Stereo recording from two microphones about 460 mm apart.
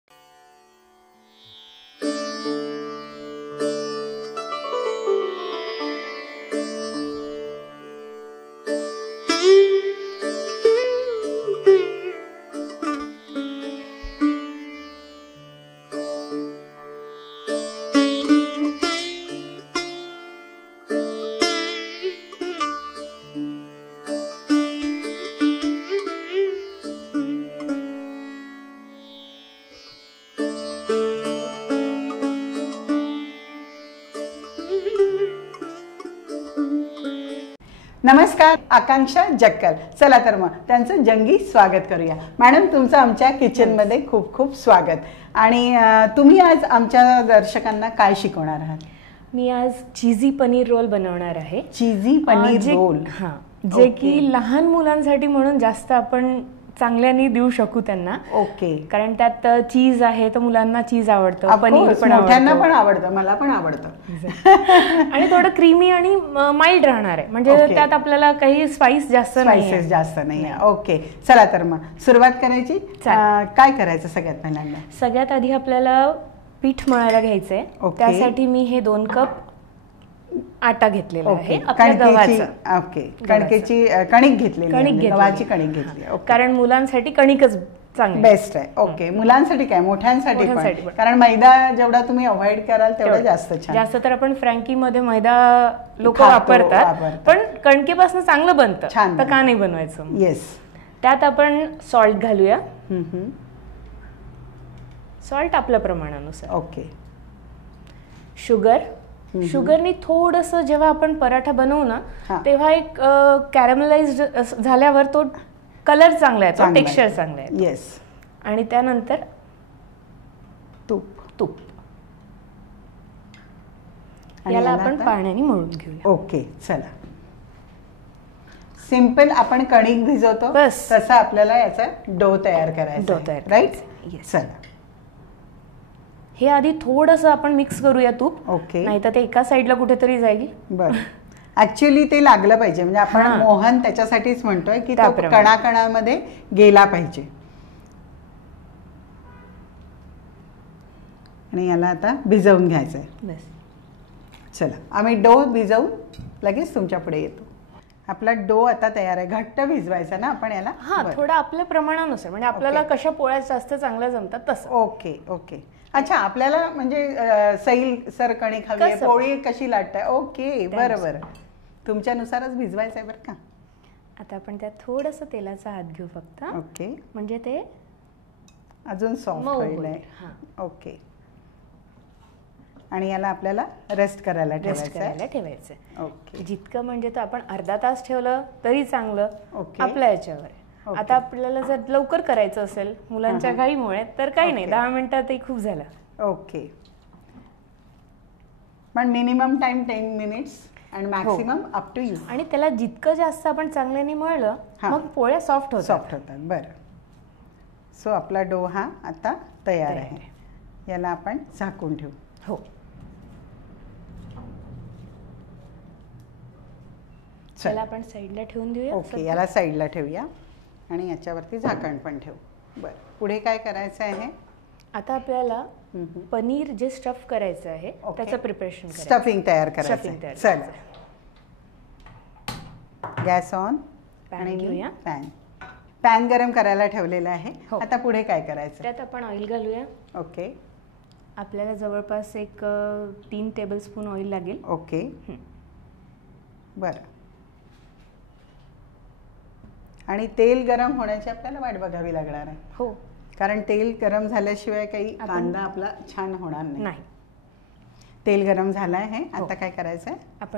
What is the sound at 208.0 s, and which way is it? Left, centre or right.
A woman's voice, left.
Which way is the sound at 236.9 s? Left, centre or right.
Left.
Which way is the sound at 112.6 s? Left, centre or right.
Right.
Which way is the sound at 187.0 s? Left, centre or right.
Right.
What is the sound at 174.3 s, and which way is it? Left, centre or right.
A woman's voice, right.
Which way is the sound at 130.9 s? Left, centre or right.
Left.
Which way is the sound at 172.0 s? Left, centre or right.
Left.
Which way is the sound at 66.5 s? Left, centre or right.
Right.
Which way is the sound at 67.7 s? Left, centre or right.
Right.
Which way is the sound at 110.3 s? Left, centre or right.
Right.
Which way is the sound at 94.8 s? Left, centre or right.
Right.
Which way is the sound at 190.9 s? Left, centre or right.
Right.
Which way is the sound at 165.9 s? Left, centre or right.
Left.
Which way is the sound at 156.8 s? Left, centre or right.
Left.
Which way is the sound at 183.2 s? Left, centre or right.
Left.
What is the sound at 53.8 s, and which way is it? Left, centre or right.
A woman's voice, right.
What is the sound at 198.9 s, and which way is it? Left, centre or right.
A woman's voice, left.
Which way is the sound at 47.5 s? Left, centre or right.
Left.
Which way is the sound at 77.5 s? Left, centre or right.
Right.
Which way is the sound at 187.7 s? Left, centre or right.
Right.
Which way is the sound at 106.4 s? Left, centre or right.
Right.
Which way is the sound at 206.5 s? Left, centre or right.
Left.